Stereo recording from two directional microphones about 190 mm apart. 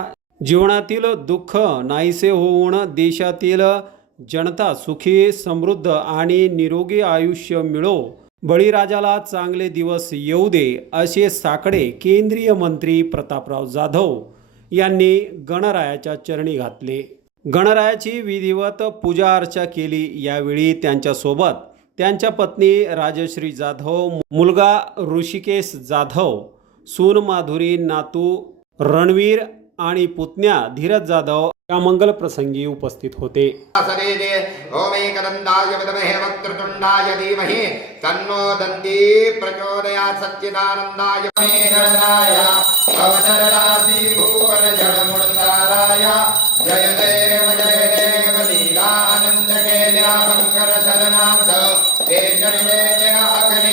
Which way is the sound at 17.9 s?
40° right (ahead or behind).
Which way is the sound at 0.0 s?
40° right (ahead or behind).